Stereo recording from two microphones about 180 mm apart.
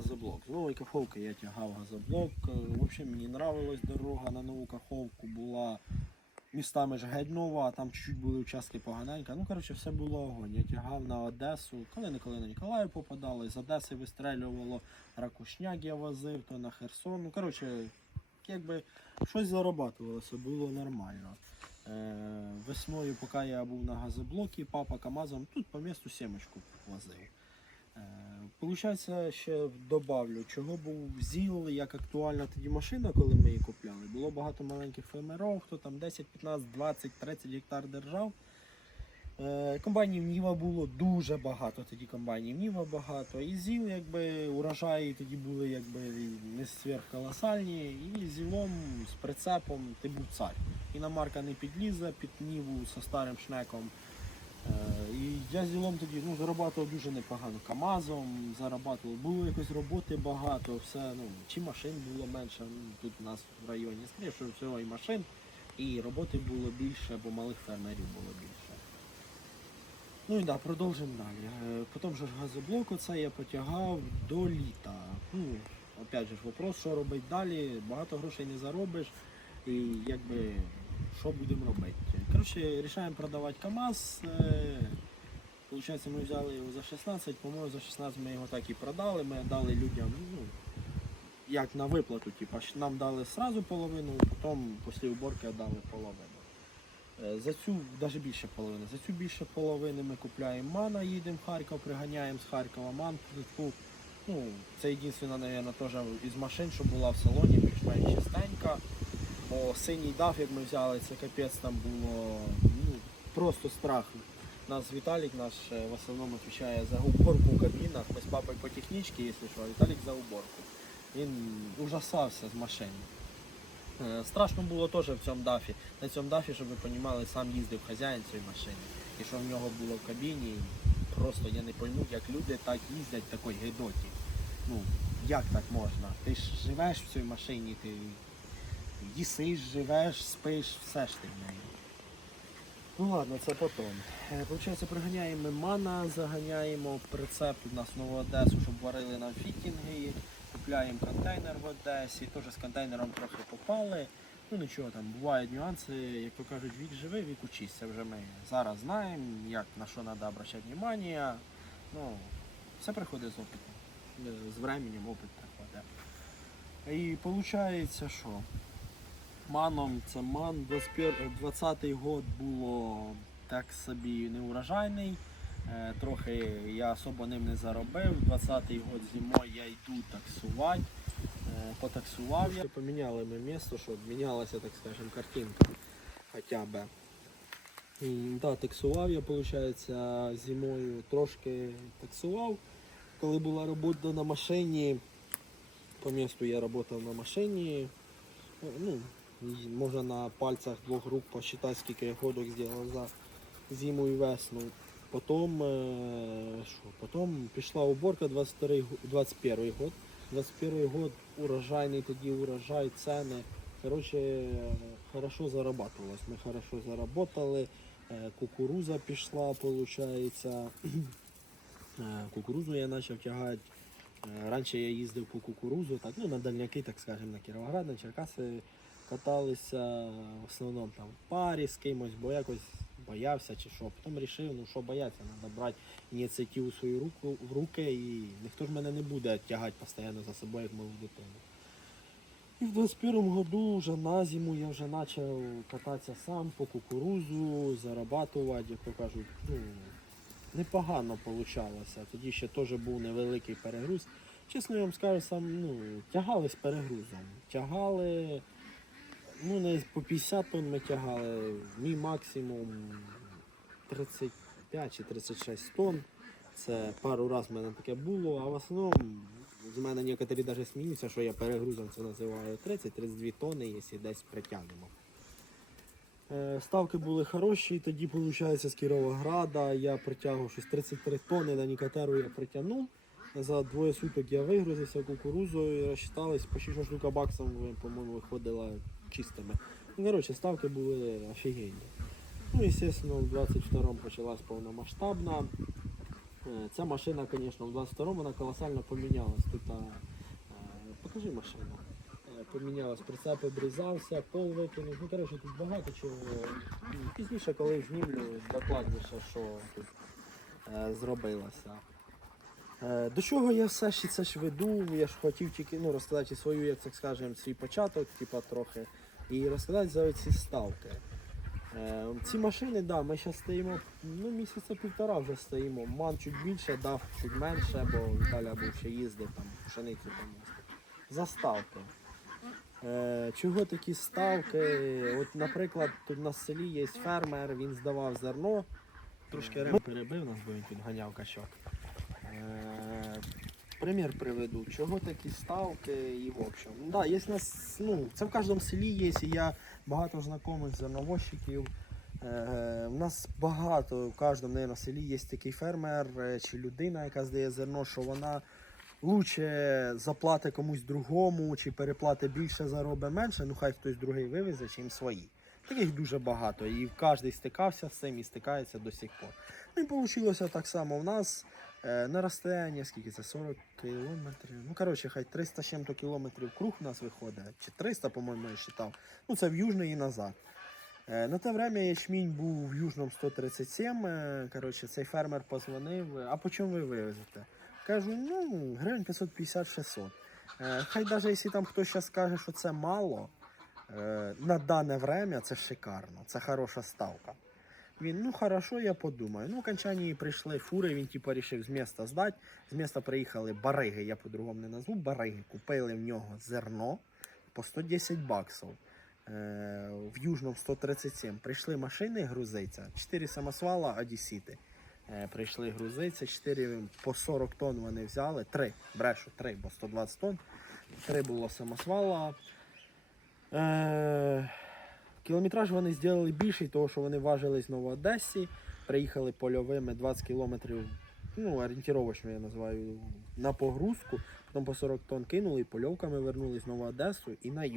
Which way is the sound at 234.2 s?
45° right (ahead or behind).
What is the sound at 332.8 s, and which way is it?
Speech, 20° right (ahead or behind).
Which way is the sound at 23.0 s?
5° right (ahead or behind).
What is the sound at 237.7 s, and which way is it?
Speech, 45° right (ahead or behind).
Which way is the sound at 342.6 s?
20° right (ahead or behind).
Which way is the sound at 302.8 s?
45° right (ahead or behind).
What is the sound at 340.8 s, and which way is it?
Speech, 10° right (ahead or behind).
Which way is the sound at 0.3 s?
Centre (ahead or behind).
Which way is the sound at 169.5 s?
Centre (ahead or behind).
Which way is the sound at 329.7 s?
20° right (ahead or behind).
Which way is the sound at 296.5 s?
10° right (ahead or behind).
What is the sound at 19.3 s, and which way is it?
Speech, centre (ahead or behind).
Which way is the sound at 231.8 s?
45° right (ahead or behind).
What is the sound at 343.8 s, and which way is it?
Speech, 20° right (ahead or behind).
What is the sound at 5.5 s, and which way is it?
Speech, 5° left (ahead or behind).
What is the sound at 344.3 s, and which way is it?
Speech, 20° right (ahead or behind).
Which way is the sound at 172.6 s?
5° right (ahead or behind).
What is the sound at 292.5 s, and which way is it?
Speech, 15° right (ahead or behind).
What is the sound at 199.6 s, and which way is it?
Speech, centre (ahead or behind).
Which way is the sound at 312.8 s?
15° right (ahead or behind).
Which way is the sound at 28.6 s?
Centre (ahead or behind).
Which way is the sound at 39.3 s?
Centre (ahead or behind).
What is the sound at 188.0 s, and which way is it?
Speech, 5° right (ahead or behind).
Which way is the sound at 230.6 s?
25° right (ahead or behind).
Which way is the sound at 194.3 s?
40° right (ahead or behind).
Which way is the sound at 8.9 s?
5° left (ahead or behind).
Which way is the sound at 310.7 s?
15° right (ahead or behind).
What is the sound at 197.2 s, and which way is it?
Speech, 40° right (ahead or behind).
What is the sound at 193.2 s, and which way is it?
Speech, centre (ahead or behind).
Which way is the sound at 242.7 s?
10° right (ahead or behind).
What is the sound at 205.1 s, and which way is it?
Speech, 5° right (ahead or behind).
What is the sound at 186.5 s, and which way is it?
Speech, centre (ahead or behind).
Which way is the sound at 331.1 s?
15° right (ahead or behind).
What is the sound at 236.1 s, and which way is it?
Speech, 45° right (ahead or behind).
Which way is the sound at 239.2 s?
45° right (ahead or behind).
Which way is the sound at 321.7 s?
15° right (ahead or behind).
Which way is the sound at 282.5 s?
10° right (ahead or behind).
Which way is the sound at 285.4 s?
15° right (ahead or behind).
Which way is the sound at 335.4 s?
15° right (ahead or behind).